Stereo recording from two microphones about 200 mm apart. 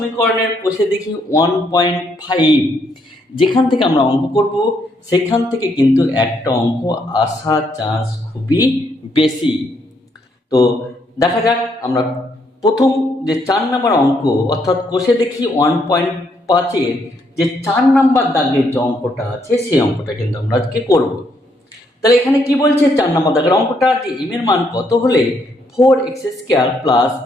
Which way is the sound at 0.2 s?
15° left (ahead or behind).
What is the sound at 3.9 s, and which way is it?
Speech, 20° left (ahead or behind).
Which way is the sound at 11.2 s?
15° left (ahead or behind).